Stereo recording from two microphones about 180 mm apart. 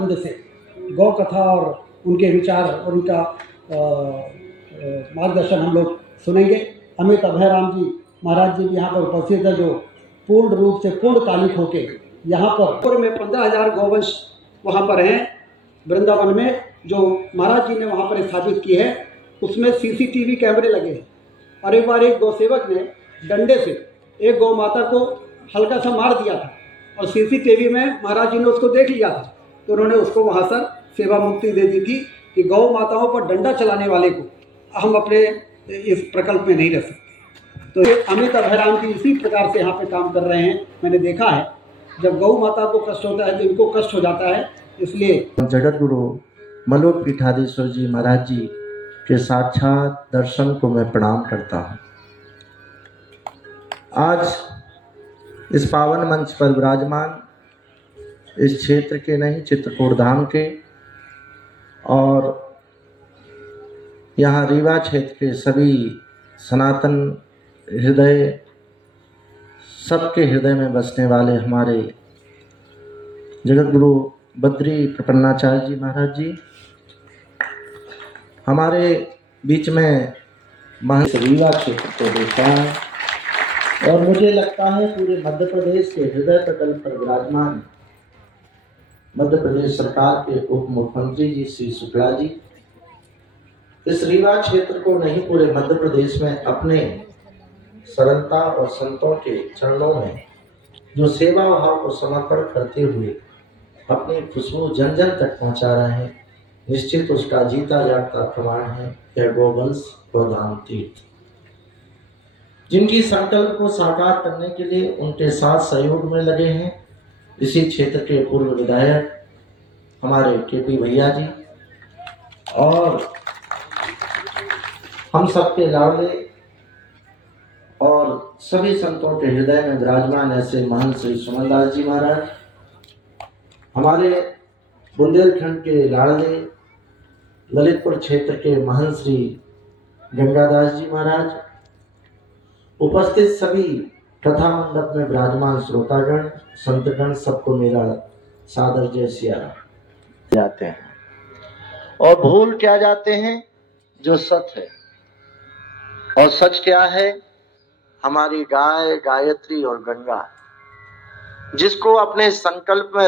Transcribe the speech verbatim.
से गौ कथा और उनके विचार और उनका मार्गदर्शन हम लोग सुनेंगे। अमित अभयराम जी महाराज जी भी यहाँ पर उपस्थित है, जो पूर्ण रूप से पूर्णकालिक होके यहाँ पर पूर्व में पंद्रह हजार गौवंश वहाँ पर हैं वृंदावन में, जो महाराज जी ने वहाँ पर स्थापित की है। उसमें सीसीटीवी कैमरे लगे हैं और एक बार एक गौसेवक ने डंडे से एक गौ माता को हल्का सा मार दिया था और सीसीटीवी में महाराज जी ने उसको देख लिया था, तो उन्होंने उसको वहाँ से सेवा मुक्ति दे दी थी कि गौ माताओं पर डंडा चलाने वाले को हम अपने इस प्रकल्प में नहीं रह सकते। तो ये अमित अभयराम जी इसी प्रकार से यहाँ पे काम कर रहे हैं। मैंने देखा है जब गौ माता को कष्ट होता है तो इनको कष्ट हो जाता है, इसलिए जगत गुरु मलोक पीठाधीश्वर जी महाराज जी के साक्षात दर्शन को मैं प्रणाम करता हूँ। आज इस पावन मंच पर विराजमान इस क्षेत्र के नहीं चित्रकूट धाम के और यहाँ रीवा क्षेत्र के सभी सनातन हृदय सबके हृदय में बसने वाले हमारे जगत गुरु बद्री प्रपन्नाचार्य जी महाराज जी, हमारे बीच में महंत रीवा क्षेत्र को देखा है और मुझे लगता है पूरे मध्य प्रदेश के हृदय पटल पर विराजमान मध्य प्रदेश सरकार के उप मुख्यमंत्री जी श्री शुक्ला जी इस रीवा क्षेत्र को नहीं पूरे मध्य प्रदेश में अपने सरलता और संतों के चरणों में जो सेवा भाव को समर्पण करते हुए अपनी खुशबू जन जन तक पहुंचा रहे हैं, निश्चित उसका जीता जागता प्रमाण है यह गोवंश गोधाम तीर्थ, जिनकी संकल्प को साकार करने के लिए उनके साथ सहयोग में लगे हैं इसी क्षेत्र के पूर्व विधायक हमारे के पी भैया जी और हम सबके लाडले और सभी संतों के हृदय में विराजमान ऐसे महंत श्री सुमन दास जी महाराज, हमारे बुंदेलखंड के लाडले ललितपुर क्षेत्र के महंत श्री गंगादास जी महाराज, उपस्थित सभी कथा मंडप में विराजमान श्रोतागण संतगण, सबको मेरा सादर जय सिया जाते हैं और भूल क्या जाते हैं जो सच है। और सच क्या है? हमारी गाय गायत्री और गंगा, जिसको अपने संकल्प में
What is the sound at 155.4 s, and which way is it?
Music, 60° left (ahead or behind).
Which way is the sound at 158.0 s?
40° left (ahead or behind).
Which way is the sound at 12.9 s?
35° left (ahead or behind).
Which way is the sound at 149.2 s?
55° right (ahead or behind).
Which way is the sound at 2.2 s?
35° right (ahead or behind).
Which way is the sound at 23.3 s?
40° left (ahead or behind).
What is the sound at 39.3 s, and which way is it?
A man's voice, 40° left (ahead or behind).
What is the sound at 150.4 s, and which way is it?
Speech, 45° left (ahead or behind).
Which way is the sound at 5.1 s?
40° right (ahead or behind).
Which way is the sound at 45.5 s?
15° left (ahead or behind).